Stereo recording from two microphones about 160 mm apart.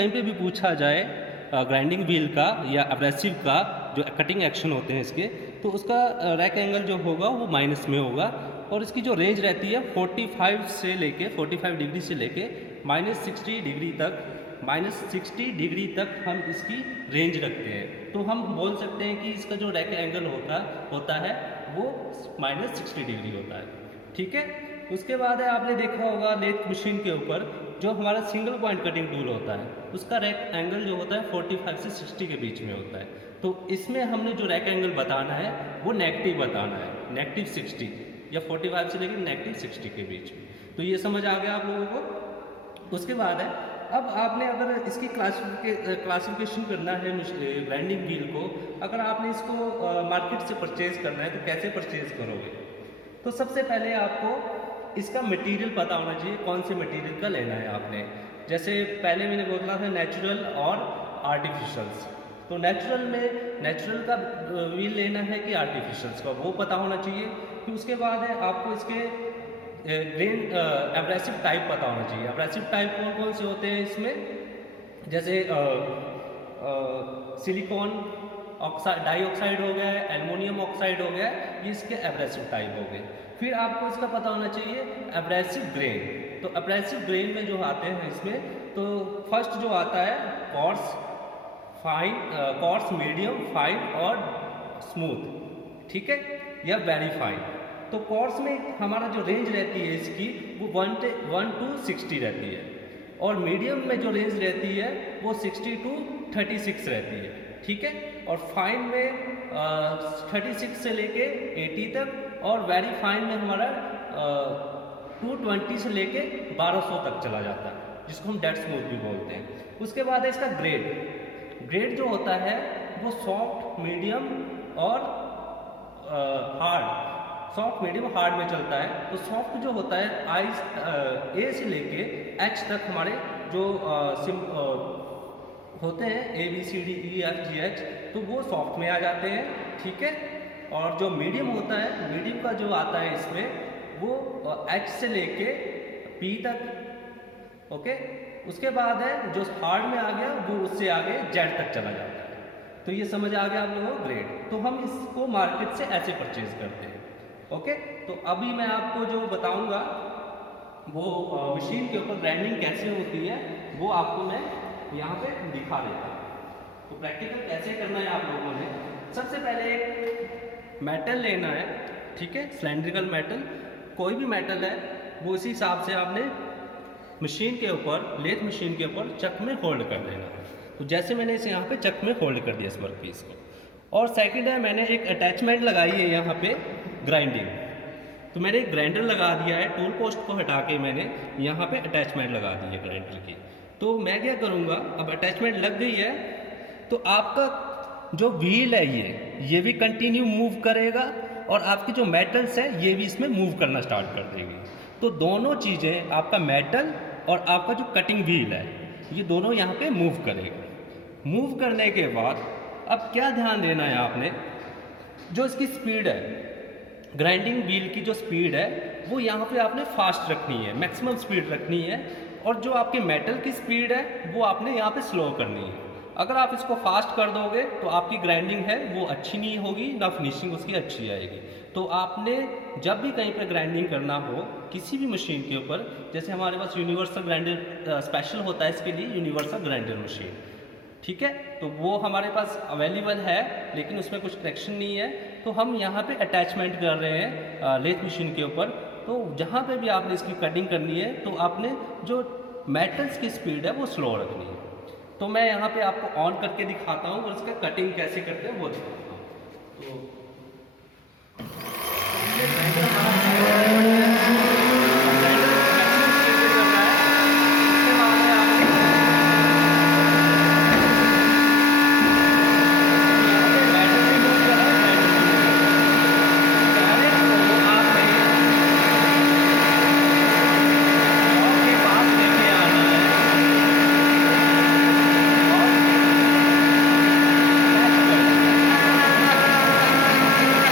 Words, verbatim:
कहीं पे भी पूछा जाए ग्राइंडिंग व्हील का या एब्रेसिव का जो कटिंग एक्शन होते हैं इसके, तो उसका रैक एंगल जो होगा वो माइनस में होगा और इसकी जो रेंज रहती है पैंतालीस से लेके पैंतालीस डिग्री से लेके माइनस सिक्सटी डिग्री तक माइनस सिक्सटी डिग्री तक हम इसकी रेंज रखते हैं। तो हम बोल सकते हैं कि इसका जो रैक एंगल होता होता है वो माइनस सिक्सटी डिग्री होता है। ठीक है, उसके बाद है आपने देखा होगा लेथ मशीन के ऊपर जो हमारा सिंगल पॉइंट कटिंग टूल होता है उसका रैक एंगल जो होता है पैंतालीस से साठ के बीच में होता है। तो इसमें हमने जो रैक एंगल बताना है वो नेगेटिव बताना है, नेगेटिव साठ या पैंतालीस से लेकर नेगेटिव साठ के बीच में। तो ये समझ आ गया आप लोगों को। उसके बाद है अब आपने अगर इसकी क्लासिफिके क्लासिफिकेशन करना है ग्राइंडिंग व्हील को, अगर आपने इसको मार्केट से परचेज करना है तो कैसे परचेज करोगे? तो सबसे पहले आपको इसका मटेरियल पता होना चाहिए, कौन से मटेरियल का लेना है आपने। जैसे पहले मैंने बोला था नेचुरल और आर्टिफिशियल्स, तो नेचुरल में नेचुरल का व्हील लेना है कि आर्टिफिशियल्स का, वो पता होना चाहिए। फिर उसके बाद है आपको इसके ग्रेन एब्रेसिव टाइप पता होना चाहिए। एब्रेसिव टाइप कौन कौन से होते हैं इसमें, जैसे सिलिकॉन ऑक्साइड डाइऑक्साइड हो गया है, एल्युमिनियम ऑक्साइड हो गया है, ये इसके एब्रेसिव टाइप हो गए। फिर आपको इसका पता होना चाहिए एब्रेसिव ग्रेन। तो एब्रेसिव ग्रेन में जो आते हैं इसमें, तो फर्स्ट जो आता है course, fine, course, medium, fine और स्मूथ, ठीक है, या वेरी फाइन। तो कॉर्स में हमारा जो रेंज रहती है इसकी वो वन वन टू सिक्सटी रहती है और मीडियम में जो रेंज रहती है वो सिक्सटी टू थर्टी सिक्स रहती है, ठीक है, और फाइन में थर्टी सिक्स से लेके एटी तक और वेरी फाइन में हमारा टू ट्वेंटी से लेके बारह सौ तक चला जाता है, जिसको हम डेड स्मूथ भी बोलते हैं। उसके बाद है इसका ग्रेड। ग्रेड जो होता है वो सॉफ्ट, मीडियम और हार्ड, सॉफ्ट, मीडियम, हार्ड में चलता है। तो सॉफ्ट जो होता है आई ए से लेके एच तक हमारे जो आ, सिम आ, होते हैं A B C D E F G H, तो वो सॉफ्ट में आ जाते हैं, ठीक है। और जो मीडियम होता है, मीडियम का जो आता है इसमें वो एच से लेके पी तक, ओके। उसके बाद है जो हार्ड में आ गया वो उससे आगे जेड तक चला जाता है। तो ये समझ आ गया आप लोगों को ग्रेड। तो हम इसको मार्केट से ऐसे परचेज करते हैं, ओके। तो अभी मैं आपको जो बताऊंगा वो मशीन के ऊपर ग्राइंडिंग कैसे होती है वो आपको मैं यहाँ पे दिखा देता हूँ। तो प्रैक्टिकल कैसे करना है आप लोगों ने, सबसे पहले एक मेटल लेना है, ठीक है, सिलेंड्रिकल मेटल, कोई भी मेटल है वो इसी हिसाब से आपने मशीन के ऊपर, लेथ मशीन के ऊपर चक में होल्ड कर देना। तो जैसे मैंने इसे यहाँ पे चक में होल्ड कर दिया इस वर्क पीस को। और सेकंड है मैंने एक अटैचमेंट लगाई है यहाँ पे ग्राइंडिंग। तो मैंने एक ग्राइंडर लगा दिया है, टूल पोस्ट को हटा के मैंने यहाँ पे अटैचमेंट लगा दी है ग्राइंडर की। तो मैं क्या करूँगा, अब अटैचमेंट लग गई है तो आपका जो व्हील है ये ये भी कंटिन्यू मूव करेगा और आपकी जो मेटल्स है ये भी इसमें मूव करना स्टार्ट कर देगी। तो दोनों चीज़ें, आपका मेटल और आपका जो कटिंग व्हील है, ये दोनों यहाँ पे मूव करेगा। मूव करने के बाद अब क्या ध्यान देना है आपने, जो इसकी स्पीड है, ग्राइंडिंग व्हील की जो स्पीड है वो यहाँ पे आपने फास्ट रखनी है, मैक्सिमम स्पीड रखनी है। और जो आपके मेटल की स्पीड है वो आपने यहाँ पे स्लो करनी है। अगर आप इसको फास्ट कर दोगे तो आपकी ग्राइंडिंग है वो अच्छी नहीं होगी, ना फिनिशिंग उसकी अच्छी आएगी। तो आपने जब भी कहीं पर ग्राइंडिंग करना हो किसी भी मशीन के ऊपर, जैसे हमारे पास यूनिवर्सल ग्राइंडर स्पेशल होता है इसके लिए, यूनिवर्सल ग्राइंडर मशीन, ठीक है, तो वो हमारे पास अवेलेबल है लेकिन उसमें कुछ कनेक्शन नहीं है। तो हम यहाँ पे अटैचमेंट कर रहे हैं लेथ मशीन के ऊपर। तो जहाँ पे भी आपने इसकी कटिंग करनी है तो आपने जो मेटल्स की स्पीड है वो स्लो रखनी है। तो मैं यहाँ पे आपको ऑन करके दिखाता हूँ और इसका कटिंग कैसे करते हैं वो दिखाता हूँ। तो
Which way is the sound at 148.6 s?
25° right (ahead or behind).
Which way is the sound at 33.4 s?
30° right (ahead or behind).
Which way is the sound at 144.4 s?
25° right (ahead or behind).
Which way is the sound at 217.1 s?
35° right (ahead or behind).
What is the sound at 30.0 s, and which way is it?
A man's voice, 35° right (ahead or behind).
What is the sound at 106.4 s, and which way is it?
A man's voice, 30° right (ahead or behind).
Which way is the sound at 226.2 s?
35° right (ahead or behind).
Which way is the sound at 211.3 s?
50° right (ahead or behind).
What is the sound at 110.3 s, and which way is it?
A man's voice, 30° right (ahead or behind).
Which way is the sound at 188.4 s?
40° right (ahead or behind).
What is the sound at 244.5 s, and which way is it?
A man's voice, 35° right (ahead or behind).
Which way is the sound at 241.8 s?
35° right (ahead or behind).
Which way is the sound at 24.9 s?
30° right (ahead or behind).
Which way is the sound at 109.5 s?
30° right (ahead or behind).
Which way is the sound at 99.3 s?
30° right (ahead or behind).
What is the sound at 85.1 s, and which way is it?
A man's voice, 30° right (ahead or behind).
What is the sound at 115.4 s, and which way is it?
A man's voice, 30° right (ahead or behind).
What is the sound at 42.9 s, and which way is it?
A man's voice, 25° right (ahead or behind).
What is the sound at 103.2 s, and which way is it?
A man's voice, 30° right (ahead or behind).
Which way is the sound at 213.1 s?
45° right (ahead or behind).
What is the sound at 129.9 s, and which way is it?
A man's voice, 25° right (ahead or behind).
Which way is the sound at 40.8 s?
30° right (ahead or behind).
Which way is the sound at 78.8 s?
30° right (ahead or behind).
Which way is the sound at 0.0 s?
30° right (ahead or behind).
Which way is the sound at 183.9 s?
50° right (ahead or behind).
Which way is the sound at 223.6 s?
35° right (ahead or behind).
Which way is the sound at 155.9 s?
30° right (ahead or behind).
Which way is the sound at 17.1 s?
35° right (ahead or behind).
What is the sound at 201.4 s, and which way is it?
A man's voice, 60° right (ahead or behind).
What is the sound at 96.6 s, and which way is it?
A man's voice, 25° right (ahead or behind).